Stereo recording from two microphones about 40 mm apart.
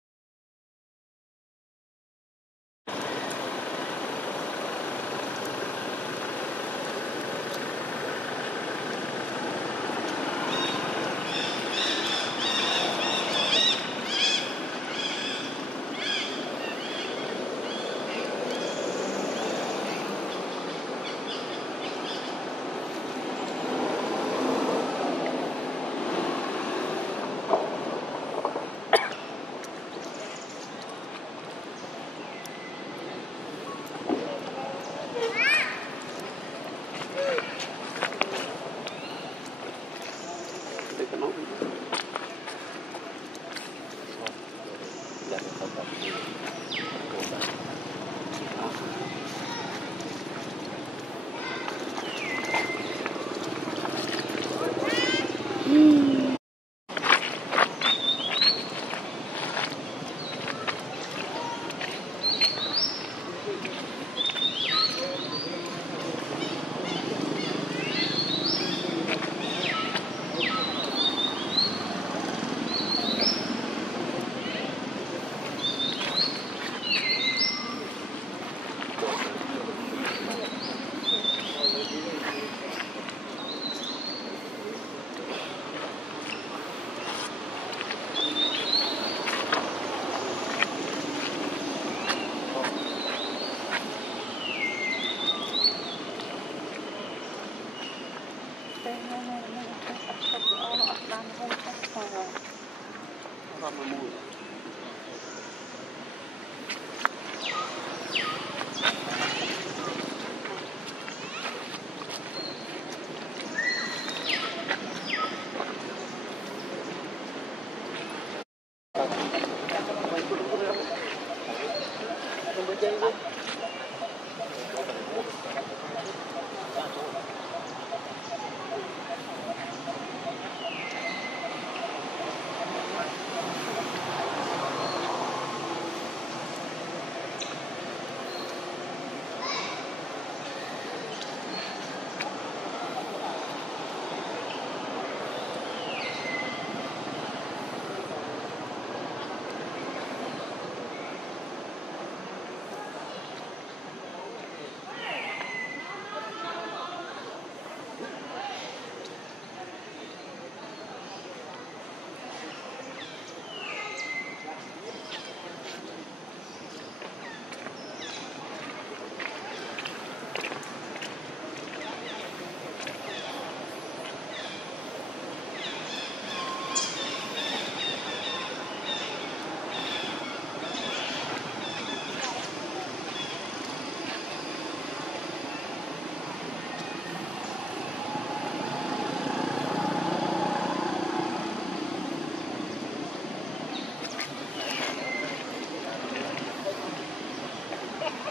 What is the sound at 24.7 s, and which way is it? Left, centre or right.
Vehicle, centre.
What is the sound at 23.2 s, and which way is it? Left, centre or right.
Vehicle, left.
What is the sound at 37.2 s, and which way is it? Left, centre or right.
Run, left.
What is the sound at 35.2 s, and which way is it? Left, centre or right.
Children playing, left.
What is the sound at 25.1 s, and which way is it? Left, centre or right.
Vehicle, centre.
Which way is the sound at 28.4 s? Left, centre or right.
Left.